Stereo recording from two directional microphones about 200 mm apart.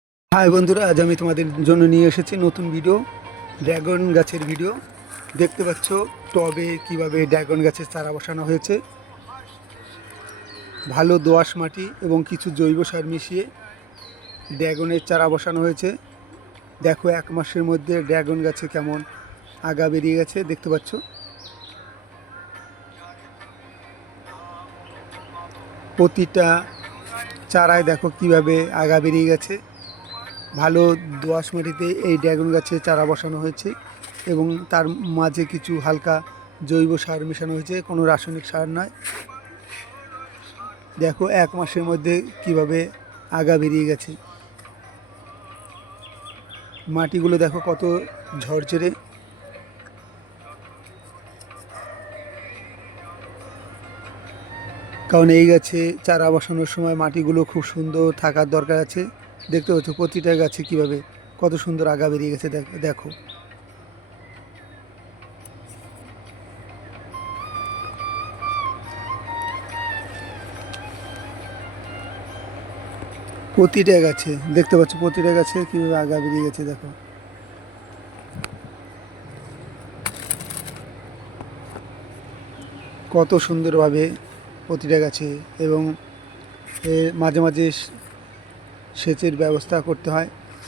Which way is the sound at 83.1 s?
25° right (ahead or behind).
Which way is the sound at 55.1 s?
40° right (ahead or behind).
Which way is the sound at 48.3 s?
45° right (ahead or behind).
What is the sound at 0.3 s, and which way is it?
Speech, 50° right (ahead or behind).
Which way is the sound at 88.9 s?
25° right (ahead or behind).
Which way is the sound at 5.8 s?
50° right (ahead or behind).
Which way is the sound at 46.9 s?
40° right (ahead or behind).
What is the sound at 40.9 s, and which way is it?
Speech, 40° right (ahead or behind).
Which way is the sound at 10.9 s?
45° right (ahead or behind).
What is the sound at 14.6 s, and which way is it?
Speech, 45° right (ahead or behind).